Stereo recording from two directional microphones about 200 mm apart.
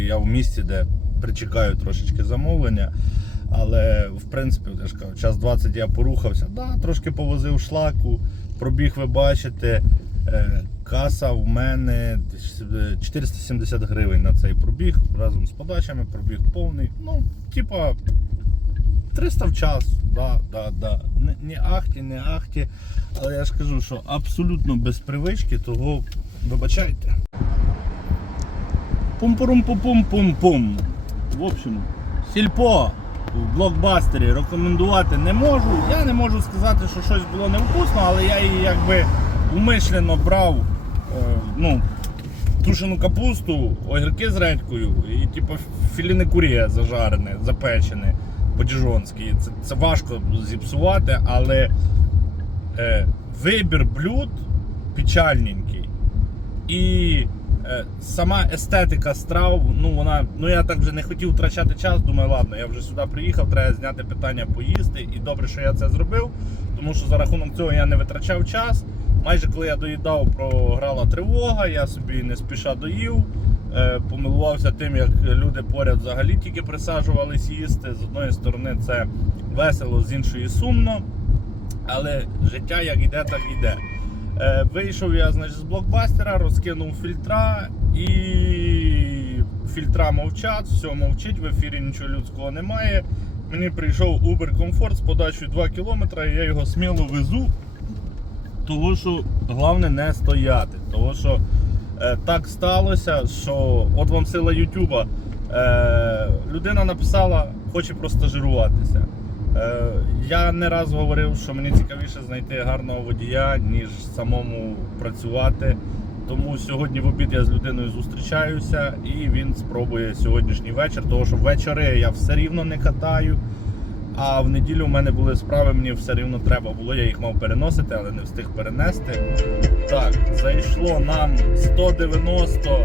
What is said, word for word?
Я в місті, де причекаю трошечки замовлення, але в принципі, я ж кажу, час двадцять я порухався, да, трошки повозив шлаку, пробіг, ви бачите, каса в мене чотириста сімдесят гривень на цей пробіг, разом з подачами, пробіг повний, ну, типа триста в час, да, да, да. Не, не ахті, не ахті, але я ж кажу, що абсолютно без привички, того вибачайте. Пум-пурум-пум-пум-пум-пум. В общем, сільпо в блокбастері рекомендувати не можу. Я не можу сказати, що щось було невкусно, але я її якби умишлено брав е, ну, тушену капусту, огірки з редькою і типу філіне курія зажарене, запечене по-діжонськи. Це, це важко зіпсувати, але е, вибір блюд печальненький. І е, сама естетика страв, ну вона, ну я так вже не хотів втрачати час, думаю, ладно, я вже сюди приїхав, треба зняти питання поїсти, і добре, що я це зробив, тому що за рахунок цього я не витрачав час. Майже коли я доїдав, програла тривога, я собі не спіша доїв, е, помилувався тим, як люди поряд взагалі тільки присаджувались їсти. З одної сторони це весело, з іншої сумно, але життя як йде, так йде. Е, вийшов я, значить, з блокбастера, розкинув фільтра, і фільтра мовчать, все мовчить, в ефірі нічого людського немає. Мені прийшов Uber Comfort з подачею два кілометри, і я його сміло везу. Того, що головне не стояти, того, що е, так сталося, що от вам сила Ютуба, е, людина написала, хоче простажируватися. Е, я не раз говорив, що мені цікавіше знайти гарного водія, ніж самому працювати, тому сьогодні в обід я з людиною зустрічаюся і він спробує сьогоднішній вечір, того, що ввечері я все рівно не катаю. А в неділю в мене були справи, мені все рівно треба було, я їх мав переносити, але не встиг перенести. Так, зайшло нам сто дев'яносто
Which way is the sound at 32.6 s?
20° left (ahead or behind).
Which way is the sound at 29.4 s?
25° left (ahead or behind).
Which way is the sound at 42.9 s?
15° left (ahead or behind).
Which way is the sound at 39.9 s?
20° left (ahead or behind).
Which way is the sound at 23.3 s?
20° left (ahead or behind).